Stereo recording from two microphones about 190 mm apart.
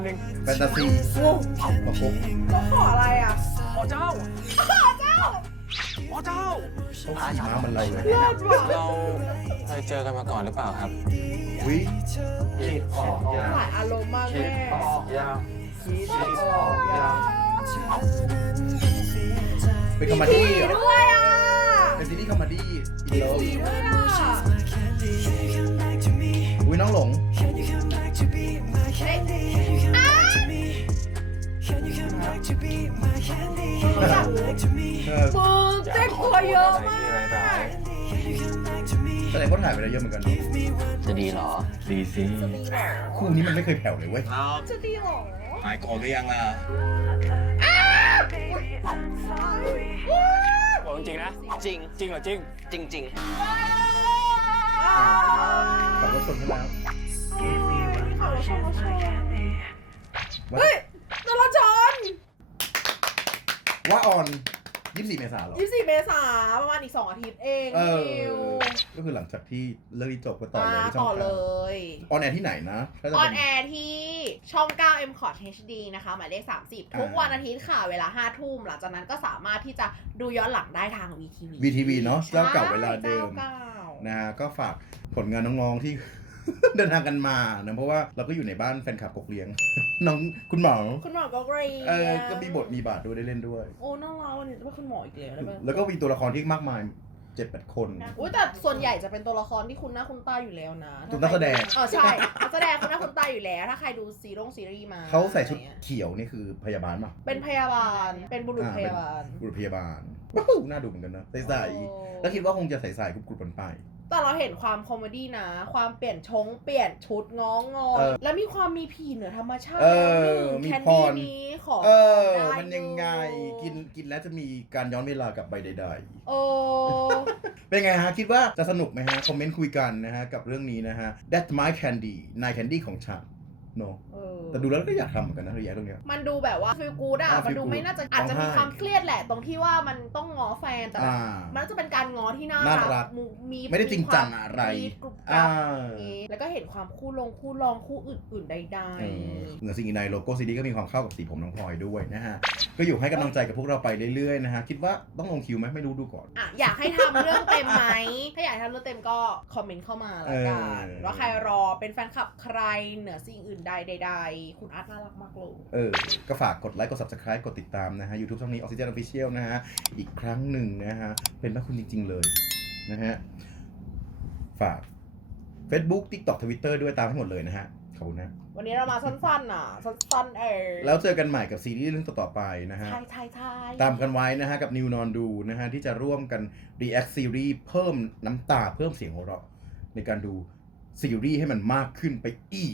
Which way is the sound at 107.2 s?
45° left (ahead or behind).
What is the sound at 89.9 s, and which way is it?
A child's voice, 55° left (ahead or behind).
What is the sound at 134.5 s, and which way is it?
Speech, 60° left (ahead or behind).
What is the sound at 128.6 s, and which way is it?
Speech, 55° left (ahead or behind).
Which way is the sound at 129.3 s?
55° left (ahead or behind).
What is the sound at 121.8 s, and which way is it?
Speech, 60° left (ahead or behind).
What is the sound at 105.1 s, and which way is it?
Speech, 60° left (ahead or behind).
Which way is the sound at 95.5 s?
55° left (ahead or behind).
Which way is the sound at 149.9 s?
55° left (ahead or behind).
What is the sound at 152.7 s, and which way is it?
A woman's voice, 60° left (ahead or behind).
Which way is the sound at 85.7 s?
55° left (ahead or behind).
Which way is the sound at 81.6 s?
60° left (ahead or behind).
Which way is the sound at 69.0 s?
60° left (ahead or behind).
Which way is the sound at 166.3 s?
55° left (ahead or behind).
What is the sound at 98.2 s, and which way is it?
A child's voice, 45° left (ahead or behind).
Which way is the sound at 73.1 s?
45° left (ahead or behind).